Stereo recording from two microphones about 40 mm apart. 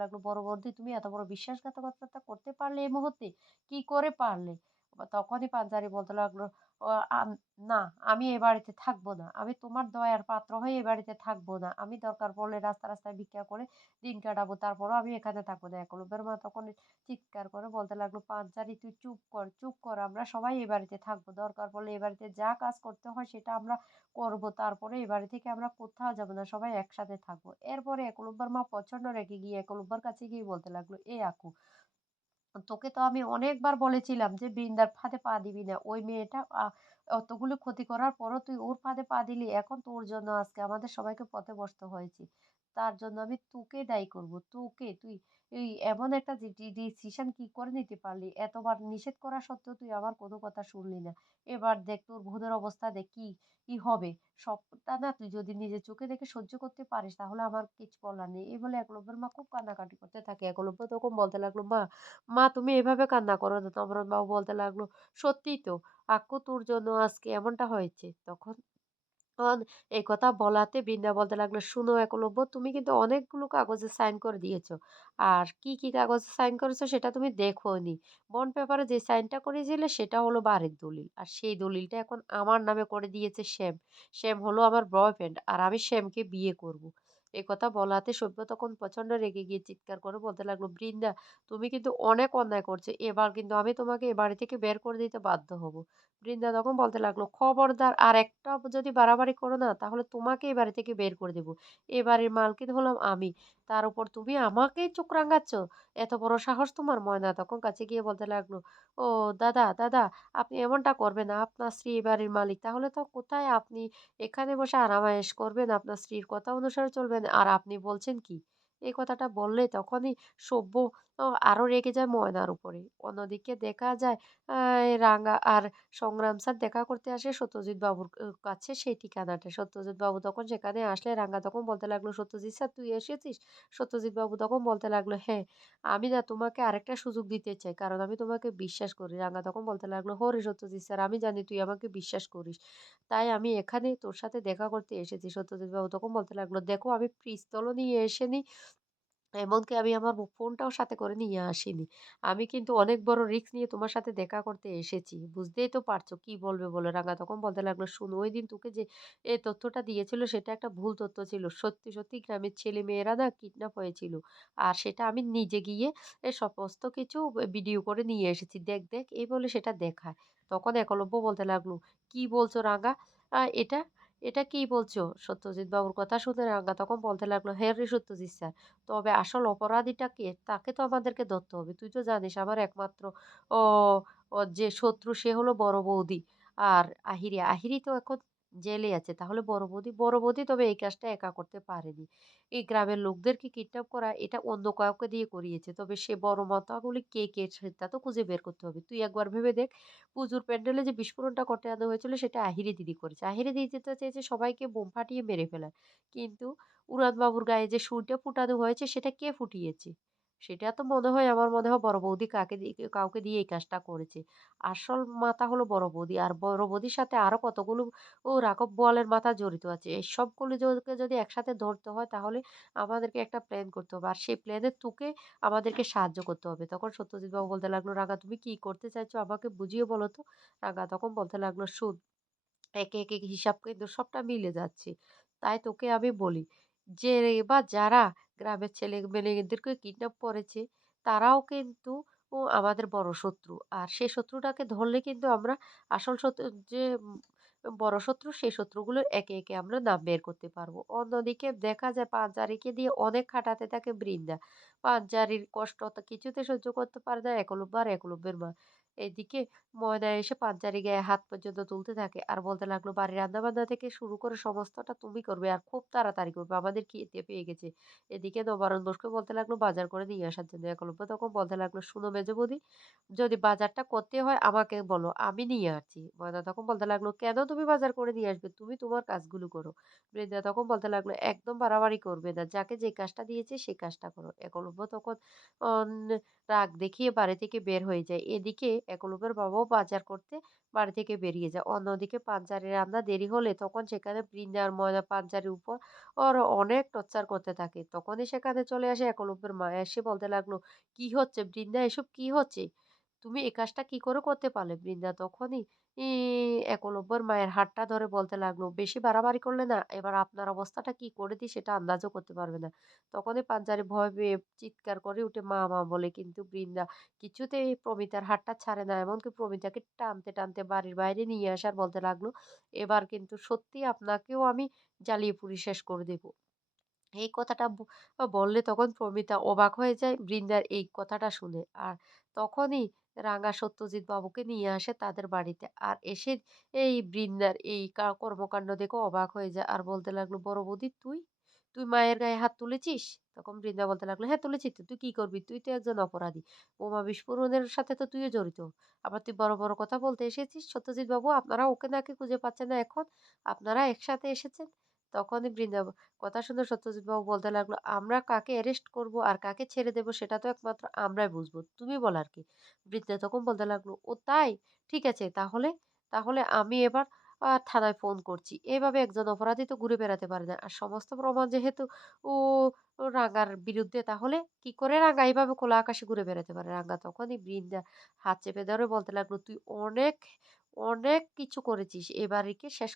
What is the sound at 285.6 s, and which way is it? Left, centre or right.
Speech, centre.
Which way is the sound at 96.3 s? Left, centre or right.
Centre.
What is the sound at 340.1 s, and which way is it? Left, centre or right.
Speech, centre.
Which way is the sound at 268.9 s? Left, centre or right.
Right.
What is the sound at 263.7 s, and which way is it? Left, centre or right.
Speech, right.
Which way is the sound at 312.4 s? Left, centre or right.
Centre.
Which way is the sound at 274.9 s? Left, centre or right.
Centre.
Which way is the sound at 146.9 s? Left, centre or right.
Left.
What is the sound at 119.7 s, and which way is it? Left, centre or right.
A woman's voice, centre.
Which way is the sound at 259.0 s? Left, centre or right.
Right.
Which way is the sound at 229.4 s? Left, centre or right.
Right.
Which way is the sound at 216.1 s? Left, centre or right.
Right.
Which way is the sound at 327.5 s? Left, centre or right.
Centre.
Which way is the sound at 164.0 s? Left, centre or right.
Centre.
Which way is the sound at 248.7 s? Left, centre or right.
Centre.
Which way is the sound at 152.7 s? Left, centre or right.
Right.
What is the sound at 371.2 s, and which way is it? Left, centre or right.
Speech, centre.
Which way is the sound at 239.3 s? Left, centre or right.
Right.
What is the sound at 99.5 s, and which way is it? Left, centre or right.
Speech, centre.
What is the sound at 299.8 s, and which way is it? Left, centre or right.
Speech, centre.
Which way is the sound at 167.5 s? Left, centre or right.
Centre.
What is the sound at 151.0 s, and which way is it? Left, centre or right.
Speech, centre.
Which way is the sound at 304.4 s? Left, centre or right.
Centre.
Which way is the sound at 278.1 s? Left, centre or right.
Centre.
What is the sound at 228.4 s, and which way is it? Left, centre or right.
Speech, right.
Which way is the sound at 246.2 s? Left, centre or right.
Right.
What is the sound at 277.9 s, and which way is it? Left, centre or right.
Speech, centre.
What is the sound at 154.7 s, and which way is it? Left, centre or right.
Speech, centre.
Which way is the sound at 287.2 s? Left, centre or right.
Centre.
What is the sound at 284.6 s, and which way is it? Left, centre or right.
Speech, right.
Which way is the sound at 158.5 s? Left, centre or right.
Centre.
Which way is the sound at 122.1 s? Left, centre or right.
Centre.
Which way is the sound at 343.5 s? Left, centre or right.
Centre.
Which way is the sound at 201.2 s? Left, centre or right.
Centre.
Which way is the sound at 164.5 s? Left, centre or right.
Centre.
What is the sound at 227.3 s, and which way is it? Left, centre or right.
Speech, centre.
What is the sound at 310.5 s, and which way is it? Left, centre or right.
Speech, centre.